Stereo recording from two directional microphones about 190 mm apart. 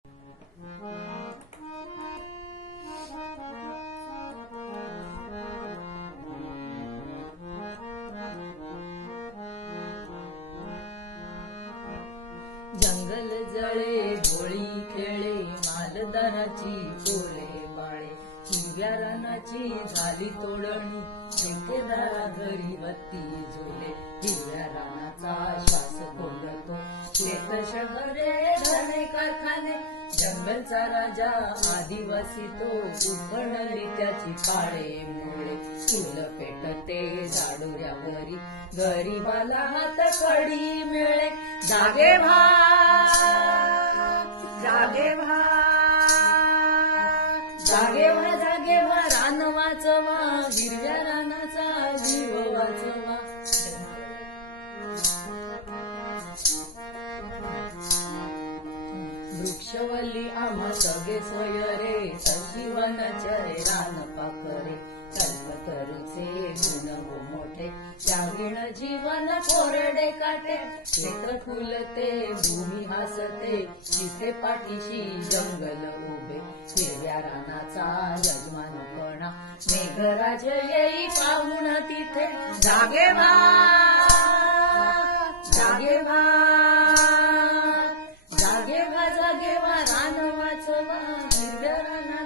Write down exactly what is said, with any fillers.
जंगल जळे ढोळी खेळे मालदाराची कोले बाळे हिरव्या रानाची झाली तोडणी ठेकेदारा घरी बत्ती झुले हिरव्या रानाचा श्वास कोंडतो शेत शहरे घरे कारखाने जंगलचा राजा आदिवासी तो उफणली त्याची पाळे मुळे चूल पेटते जाडोऱ्यावरी गरीबाला हात कडी मिळे जागे व्हा जागे व्हा जागे व्हा जागे व्हा रान वाचवा हिरव्या रानाचा जीव वाचवा वृक्षवल्ली आम्हा सगळे सोयरे सजीवनाचे रान पाखरे कल्पतरूचे गुण मोठे त्यागिण जीवन कोरडे काटे क्षेत्र फुलते भूमी हसते जिथे पाठीशी जंगल उभे हिरव्या रानाचा यजमानपणा मेघराज येई पाहून तिथे जागे व्हा जागे व्हा जागे व्हा जागे व्हा रान वाचवा हिरव्या रानाचा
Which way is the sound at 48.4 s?
60° left (ahead or behind).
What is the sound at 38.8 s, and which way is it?
Music, 60° left (ahead or behind).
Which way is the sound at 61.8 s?
55° left (ahead or behind).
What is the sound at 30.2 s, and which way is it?
Music, 60° left (ahead or behind).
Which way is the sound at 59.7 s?
55° left (ahead or behind).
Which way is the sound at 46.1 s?
50° right (ahead or behind).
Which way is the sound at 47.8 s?
55° left (ahead or behind).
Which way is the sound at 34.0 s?
55° left (ahead or behind).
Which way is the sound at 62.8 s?
60° left (ahead or behind).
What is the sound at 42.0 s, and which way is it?
Music, 50° right (ahead or behind).